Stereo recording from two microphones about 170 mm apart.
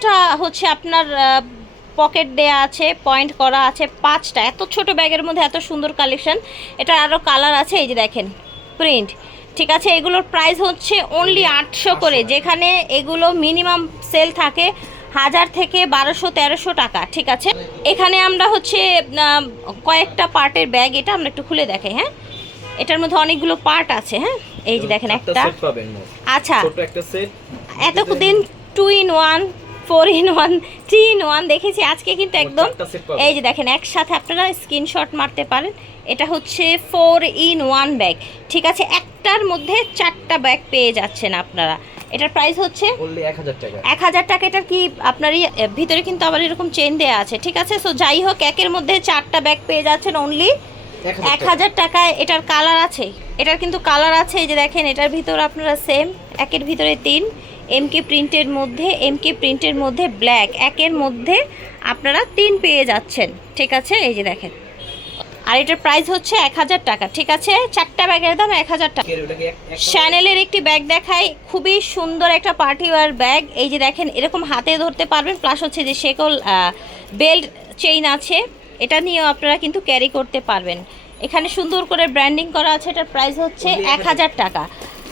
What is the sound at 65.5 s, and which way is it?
A woman's voice, 5° right (ahead or behind).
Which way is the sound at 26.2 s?
5° right (ahead or behind).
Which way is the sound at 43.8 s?
5° right (ahead or behind).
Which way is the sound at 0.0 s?
5° right (ahead or behind).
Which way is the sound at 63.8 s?
5° right (ahead or behind).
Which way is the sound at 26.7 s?
10° left (ahead or behind).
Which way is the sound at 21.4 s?
Centre (ahead or behind).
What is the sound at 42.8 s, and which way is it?
Speech, 20° left (ahead or behind).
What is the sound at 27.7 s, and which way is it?
A woman's voice, centre (ahead or behind).